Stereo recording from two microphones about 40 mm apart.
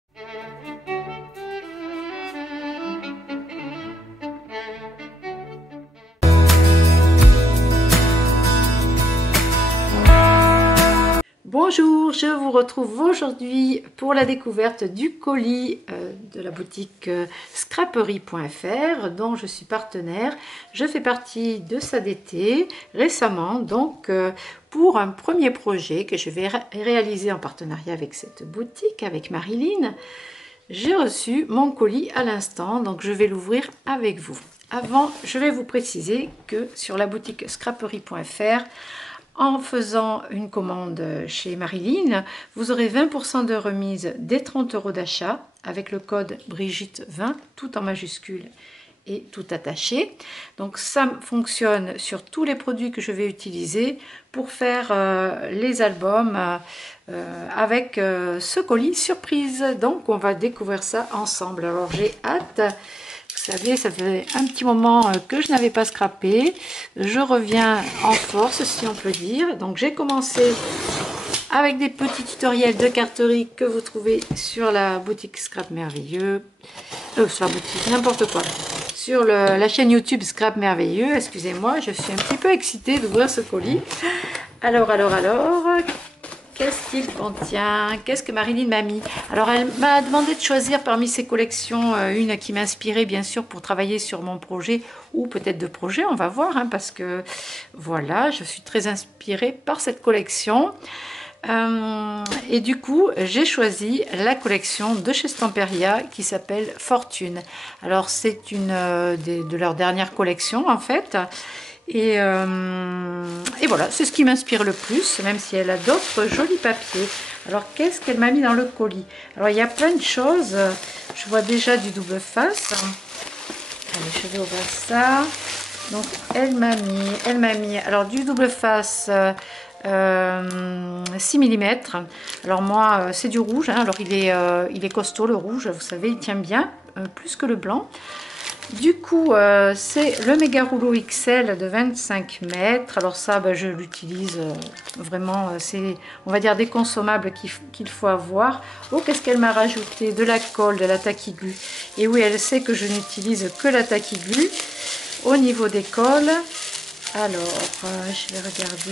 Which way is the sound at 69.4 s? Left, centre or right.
Centre.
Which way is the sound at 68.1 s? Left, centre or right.
Centre.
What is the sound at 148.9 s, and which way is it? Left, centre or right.
Speech, centre.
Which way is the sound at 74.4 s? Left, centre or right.
Centre.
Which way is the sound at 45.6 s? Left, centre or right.
Centre.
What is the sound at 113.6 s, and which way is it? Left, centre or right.
Speech, centre.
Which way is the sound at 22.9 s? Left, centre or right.
Centre.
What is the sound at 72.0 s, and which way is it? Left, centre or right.
Speech, centre.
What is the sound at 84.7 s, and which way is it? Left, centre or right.
Speech, centre.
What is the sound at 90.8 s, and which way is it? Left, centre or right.
Speech, centre.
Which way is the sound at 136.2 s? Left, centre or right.
Centre.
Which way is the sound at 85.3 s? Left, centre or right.
Centre.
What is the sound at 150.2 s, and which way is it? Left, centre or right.
Speech, centre.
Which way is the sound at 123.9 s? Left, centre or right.
Centre.